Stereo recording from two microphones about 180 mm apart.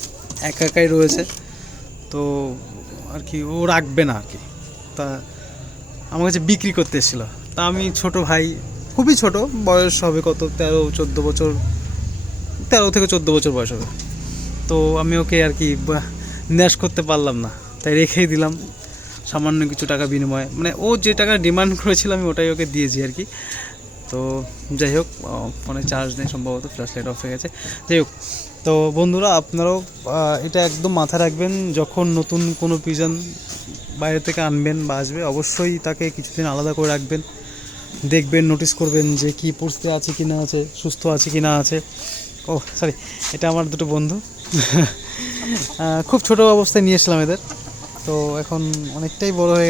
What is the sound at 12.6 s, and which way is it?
Speech, 15° left (ahead or behind).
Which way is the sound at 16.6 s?
10° left (ahead or behind).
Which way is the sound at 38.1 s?
10° left (ahead or behind).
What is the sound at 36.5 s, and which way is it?
Speech, centre (ahead or behind).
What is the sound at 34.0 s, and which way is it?
Speech, 5° left (ahead or behind).